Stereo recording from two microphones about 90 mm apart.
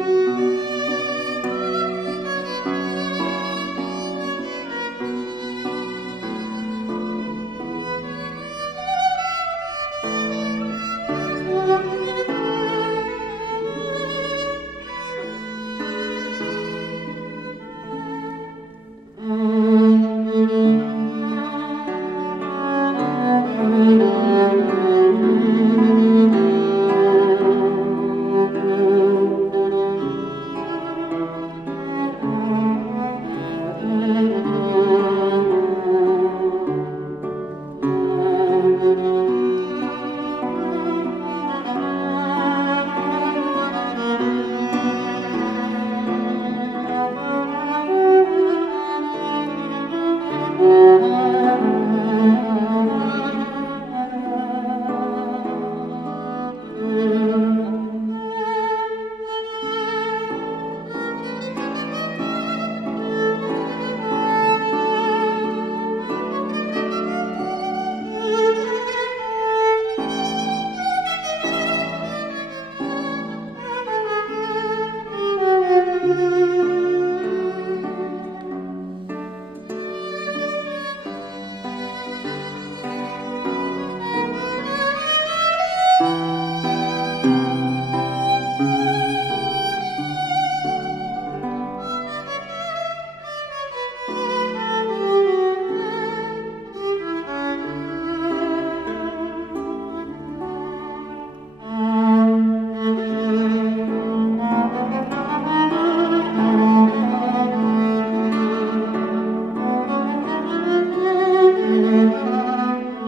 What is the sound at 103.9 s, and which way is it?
Cello, 45° right (ahead or behind).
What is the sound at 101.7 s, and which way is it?
Music, 55° right (ahead or behind).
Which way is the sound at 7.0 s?
50° right (ahead or behind).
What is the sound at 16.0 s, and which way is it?
Music, 50° right (ahead or behind).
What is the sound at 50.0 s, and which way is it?
Music, 50° right (ahead or behind).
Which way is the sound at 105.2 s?
50° right (ahead or behind).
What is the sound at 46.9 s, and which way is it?
Music, 55° right (ahead or behind).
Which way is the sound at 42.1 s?
55° right (ahead or behind).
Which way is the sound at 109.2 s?
25° right (ahead or behind).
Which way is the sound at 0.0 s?
50° right (ahead or behind).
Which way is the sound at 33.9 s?
50° right (ahead or behind).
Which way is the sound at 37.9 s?
50° right (ahead or behind).